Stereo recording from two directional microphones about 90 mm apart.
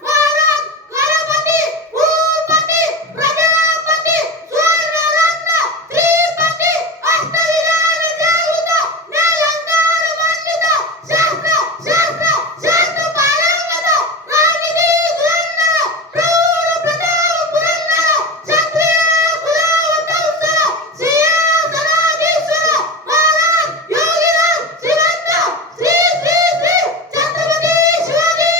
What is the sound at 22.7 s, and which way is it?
Singing, 30° right (ahead or behind).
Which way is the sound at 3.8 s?
35° right (ahead or behind).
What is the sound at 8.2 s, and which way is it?
Child singing, 35° right (ahead or behind).